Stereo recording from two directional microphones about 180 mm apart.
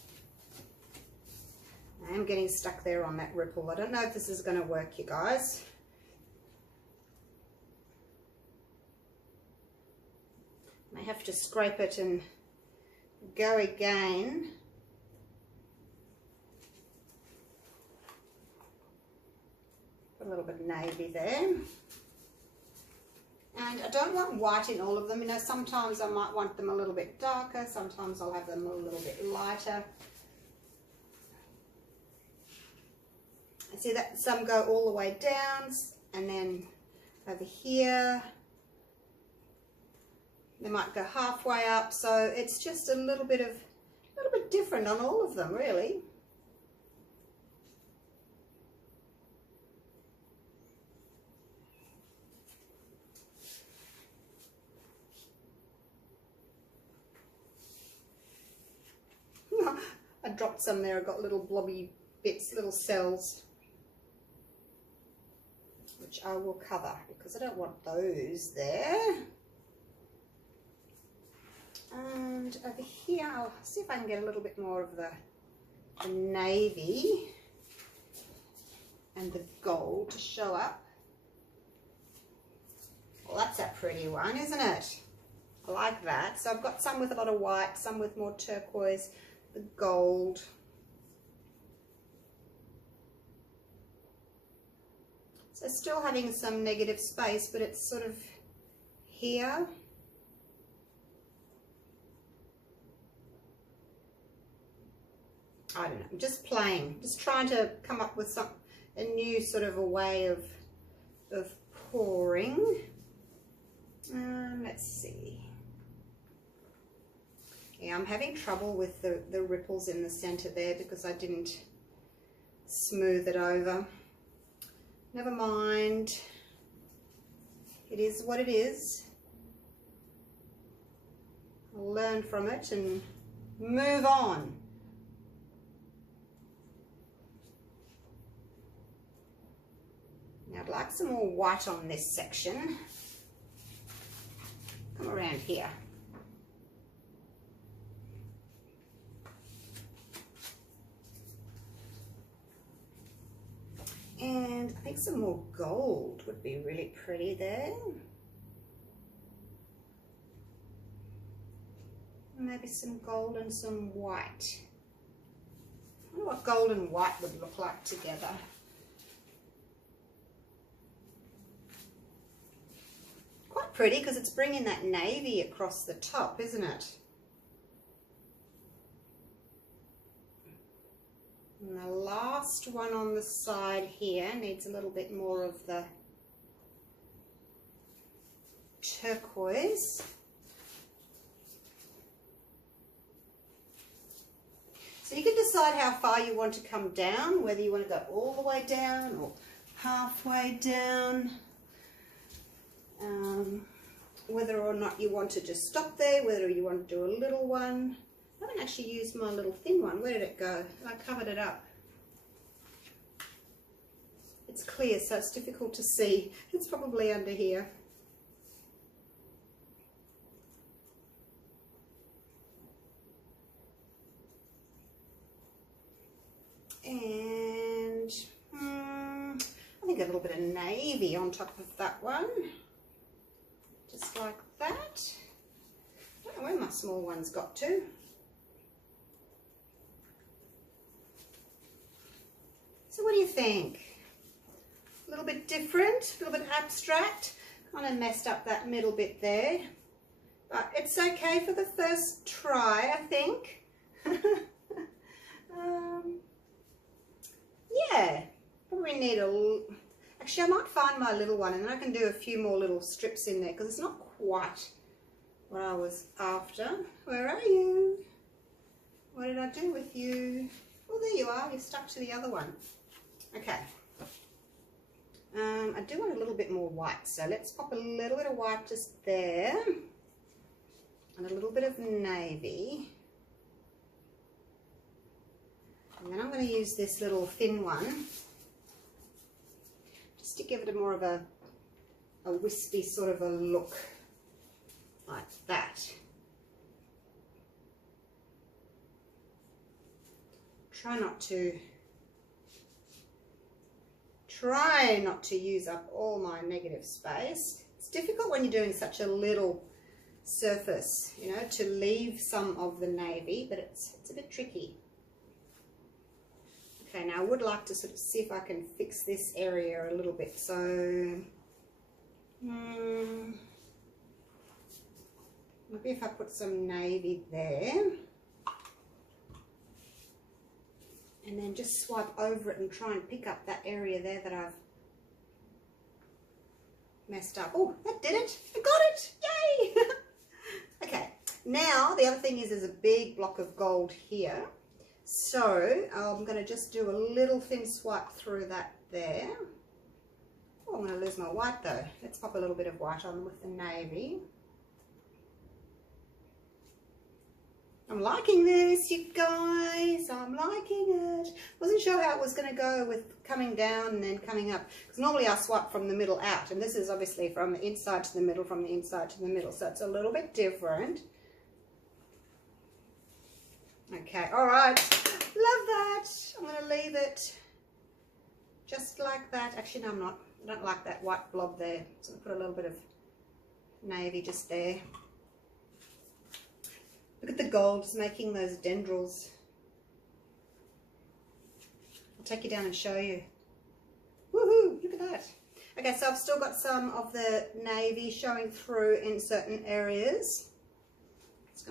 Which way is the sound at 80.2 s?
25° right (ahead or behind).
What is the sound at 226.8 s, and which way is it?
Female singing, centre (ahead or behind).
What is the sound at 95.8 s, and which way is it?
A woman's voice, 10° right (ahead or behind).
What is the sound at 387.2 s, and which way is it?
Speech, centre (ahead or behind).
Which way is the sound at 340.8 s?
10° right (ahead or behind).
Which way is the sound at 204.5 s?
Centre (ahead or behind).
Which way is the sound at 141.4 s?
10° right (ahead or behind).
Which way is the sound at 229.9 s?
15° right (ahead or behind).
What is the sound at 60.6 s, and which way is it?
Speech, 10° right (ahead or behind).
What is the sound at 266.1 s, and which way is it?
A woman's voice, centre (ahead or behind).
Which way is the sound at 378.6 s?
10° right (ahead or behind).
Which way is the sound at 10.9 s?
10° right (ahead or behind).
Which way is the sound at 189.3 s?
15° right (ahead or behind).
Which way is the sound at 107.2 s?
10° right (ahead or behind).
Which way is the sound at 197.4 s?
15° right (ahead or behind).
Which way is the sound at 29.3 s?
20° right (ahead or behind).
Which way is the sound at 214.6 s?
5° left (ahead or behind).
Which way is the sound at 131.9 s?
10° right (ahead or behind).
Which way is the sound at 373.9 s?
10° right (ahead or behind).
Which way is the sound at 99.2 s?
10° right (ahead or behind).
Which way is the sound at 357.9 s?
5° right (ahead or behind).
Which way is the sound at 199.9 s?
50° right (ahead or behind).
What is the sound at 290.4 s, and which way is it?
A woman's voice, 20° right (ahead or behind).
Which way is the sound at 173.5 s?
10° right (ahead or behind).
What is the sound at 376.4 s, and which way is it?
A woman's voice, centre (ahead or behind).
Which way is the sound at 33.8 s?
10° right (ahead or behind).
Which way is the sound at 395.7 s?
5° right (ahead or behind).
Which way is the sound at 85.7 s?
5° right (ahead or behind).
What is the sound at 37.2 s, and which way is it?
A woman's voice, 10° right (ahead or behind).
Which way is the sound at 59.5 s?
10° right (ahead or behind).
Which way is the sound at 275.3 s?
5° right (ahead or behind).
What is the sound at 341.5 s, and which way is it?
A woman's voice, 15° right (ahead or behind).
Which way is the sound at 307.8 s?
5° right (ahead or behind).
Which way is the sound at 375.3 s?
10° right (ahead or behind).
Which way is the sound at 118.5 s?
5° left (ahead or behind).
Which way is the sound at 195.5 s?
10° right (ahead or behind).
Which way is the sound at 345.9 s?
15° right (ahead or behind).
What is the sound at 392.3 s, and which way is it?
Speech, 10° right (ahead or behind).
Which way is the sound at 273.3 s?
Centre (ahead or behind).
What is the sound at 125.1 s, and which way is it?
Speech, 5° right (ahead or behind).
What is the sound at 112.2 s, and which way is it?
A woman's voice, 5° right (ahead or behind).